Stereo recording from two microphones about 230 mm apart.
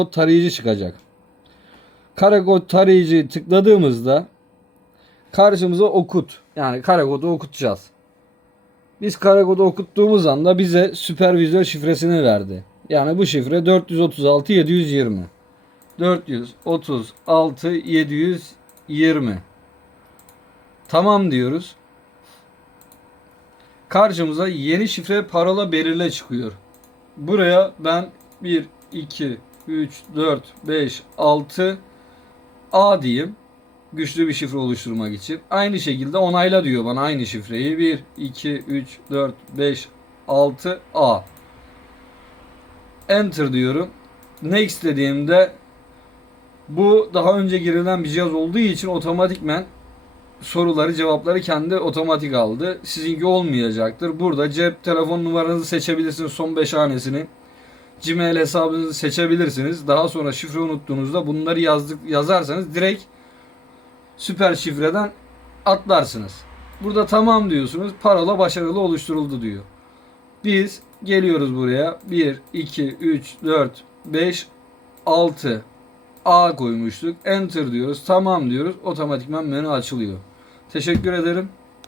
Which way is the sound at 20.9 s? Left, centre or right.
Centre.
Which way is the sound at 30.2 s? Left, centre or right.
Centre.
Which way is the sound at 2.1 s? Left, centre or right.
Right.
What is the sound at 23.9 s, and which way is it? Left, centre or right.
Speech, centre.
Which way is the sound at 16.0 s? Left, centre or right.
Centre.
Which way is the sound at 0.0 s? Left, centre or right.
Right.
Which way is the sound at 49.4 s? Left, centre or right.
Centre.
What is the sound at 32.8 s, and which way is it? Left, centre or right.
Speech, centre.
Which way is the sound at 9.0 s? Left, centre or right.
Centre.